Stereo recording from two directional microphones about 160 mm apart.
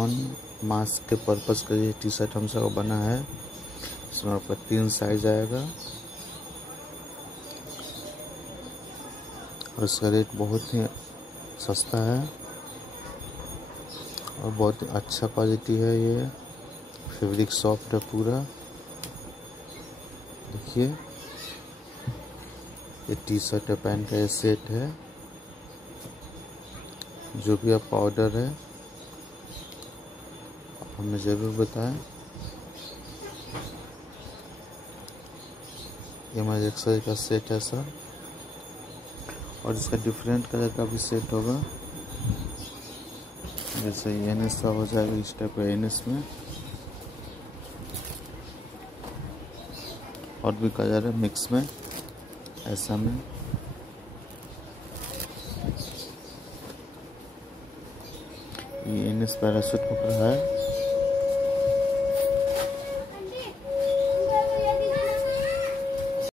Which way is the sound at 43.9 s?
10° left (ahead or behind).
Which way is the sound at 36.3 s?
20° left (ahead or behind).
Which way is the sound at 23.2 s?
15° left (ahead or behind).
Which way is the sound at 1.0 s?
10° left (ahead or behind).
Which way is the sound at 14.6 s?
20° left (ahead or behind).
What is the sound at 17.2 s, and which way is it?
Speech, 30° left (ahead or behind).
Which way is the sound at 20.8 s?
20° left (ahead or behind).